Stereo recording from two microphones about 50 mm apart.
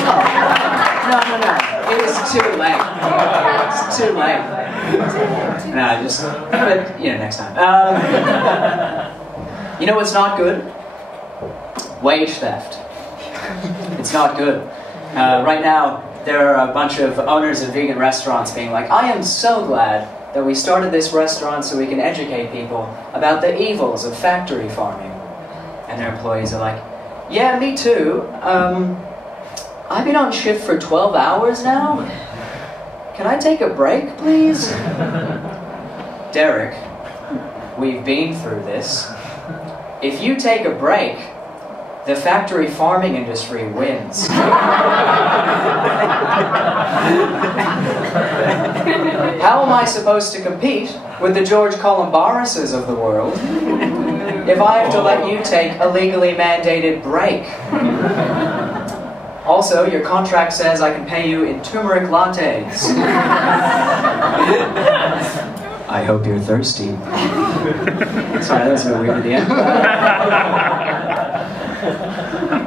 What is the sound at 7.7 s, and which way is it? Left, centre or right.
A man's voice, centre.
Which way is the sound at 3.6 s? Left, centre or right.
Right.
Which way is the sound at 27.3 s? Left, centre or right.
Right.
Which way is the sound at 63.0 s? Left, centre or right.
Centre.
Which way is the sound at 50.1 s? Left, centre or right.
Centre.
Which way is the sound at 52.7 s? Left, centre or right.
Centre.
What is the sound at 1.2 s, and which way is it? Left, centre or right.
Applause, centre.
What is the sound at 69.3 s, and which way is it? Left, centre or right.
Chuckle, centre.